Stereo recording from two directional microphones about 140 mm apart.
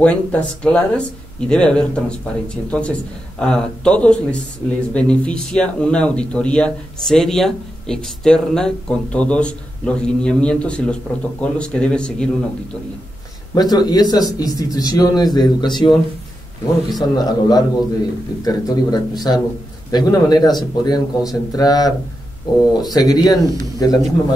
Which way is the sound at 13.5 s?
30° left (ahead or behind).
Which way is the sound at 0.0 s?
10° left (ahead or behind).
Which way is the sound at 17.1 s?
30° left (ahead or behind).